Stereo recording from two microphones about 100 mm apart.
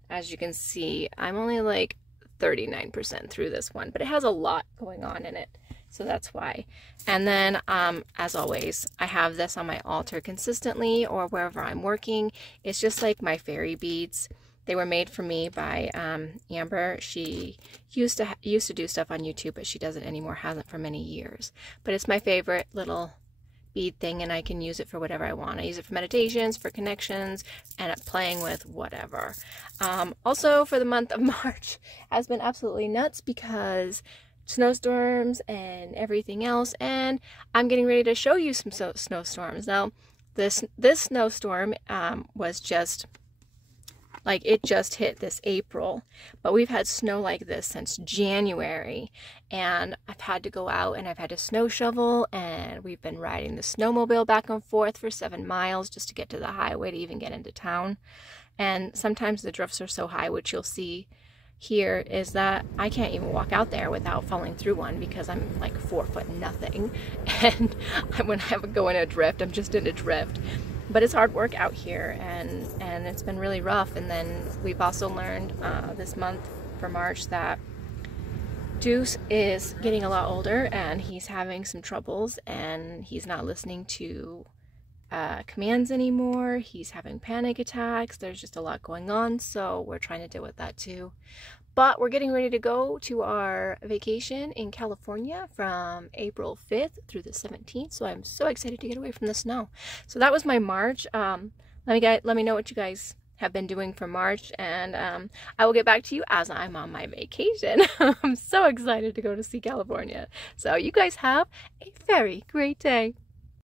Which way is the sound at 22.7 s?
Centre (ahead or behind).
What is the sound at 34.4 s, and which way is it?
Speech, 15° right (ahead or behind).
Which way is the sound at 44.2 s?
Centre (ahead or behind).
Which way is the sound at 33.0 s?
40° left (ahead or behind).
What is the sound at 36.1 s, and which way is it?
Speech, centre (ahead or behind).